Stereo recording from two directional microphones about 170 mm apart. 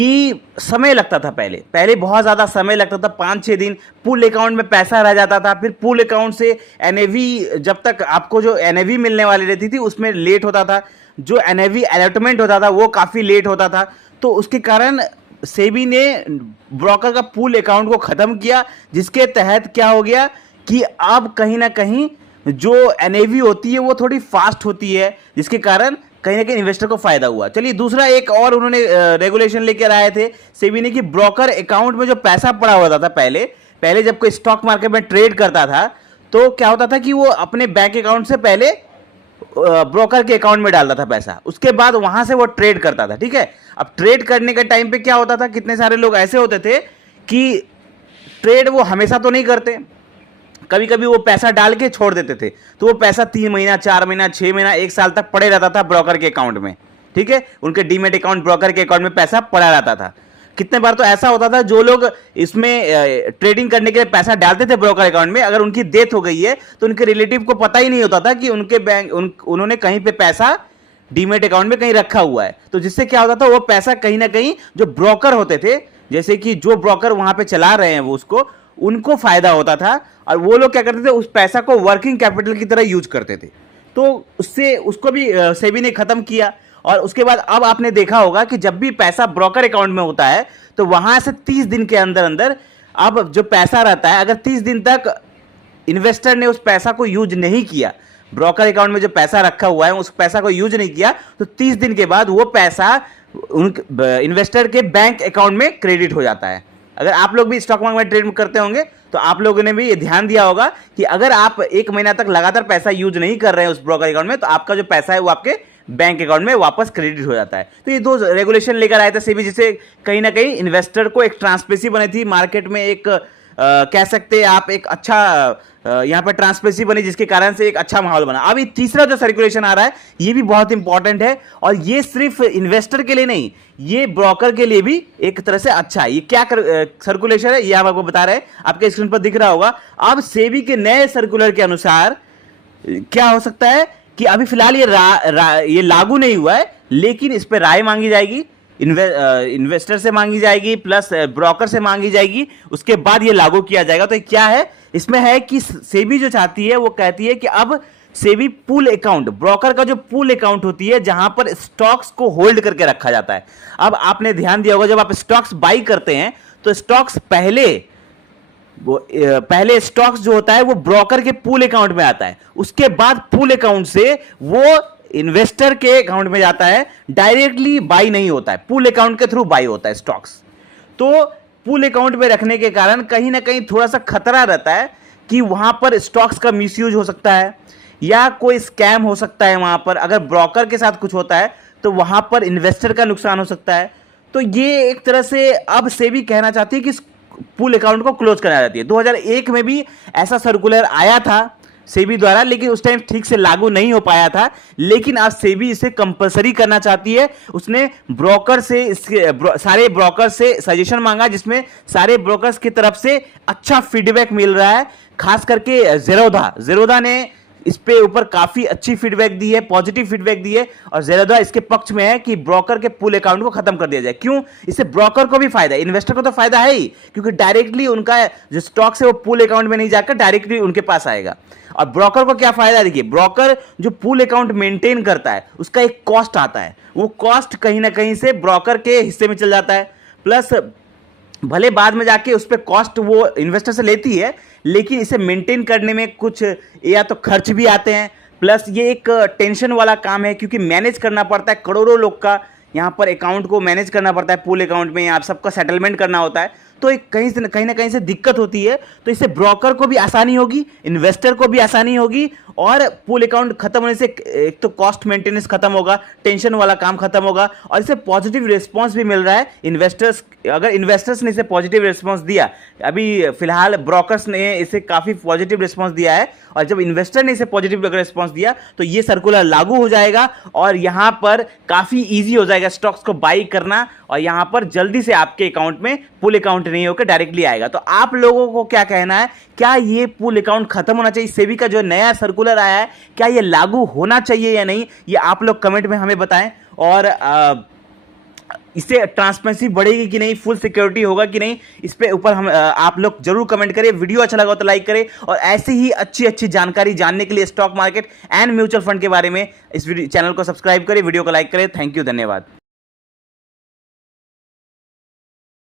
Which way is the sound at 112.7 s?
10° right (ahead or behind).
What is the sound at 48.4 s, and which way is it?
Speech, 25° right (ahead or behind).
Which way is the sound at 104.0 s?
35° right (ahead or behind).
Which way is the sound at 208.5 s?
20° right (ahead or behind).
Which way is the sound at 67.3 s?
35° right (ahead or behind).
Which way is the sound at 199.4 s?
30° right (ahead or behind).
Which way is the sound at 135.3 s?
30° right (ahead or behind).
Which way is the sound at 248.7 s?
10° right (ahead or behind).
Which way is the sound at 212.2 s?
55° right (ahead or behind).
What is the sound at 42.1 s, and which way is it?
A man's voice, 15° right (ahead or behind).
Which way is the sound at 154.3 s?
25° right (ahead or behind).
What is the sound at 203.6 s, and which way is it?
Speech, 45° right (ahead or behind).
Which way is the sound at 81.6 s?
15° right (ahead or behind).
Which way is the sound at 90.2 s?
25° right (ahead or behind).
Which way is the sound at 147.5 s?
10° right (ahead or behind).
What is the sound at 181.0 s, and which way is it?
A man's voice, 45° right (ahead or behind).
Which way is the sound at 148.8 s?
25° right (ahead or behind).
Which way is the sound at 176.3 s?
40° right (ahead or behind).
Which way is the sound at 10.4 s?
35° right (ahead or behind).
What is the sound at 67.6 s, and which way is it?
Speech, 25° right (ahead or behind).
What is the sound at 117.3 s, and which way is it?
Speech, 30° right (ahead or behind).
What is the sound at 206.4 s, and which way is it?
Speech, 45° right (ahead or behind).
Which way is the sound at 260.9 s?
40° right (ahead or behind).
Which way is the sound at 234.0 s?
25° right (ahead or behind).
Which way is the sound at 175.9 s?
20° right (ahead or behind).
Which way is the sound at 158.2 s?
45° right (ahead or behind).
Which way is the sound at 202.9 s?
25° right (ahead or behind).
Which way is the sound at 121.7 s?
35° right (ahead or behind).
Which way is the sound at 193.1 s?
15° right (ahead or behind).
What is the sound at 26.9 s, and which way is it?
A man's voice, 30° right (ahead or behind).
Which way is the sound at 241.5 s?
10° right (ahead or behind).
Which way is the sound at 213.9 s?
25° right (ahead or behind).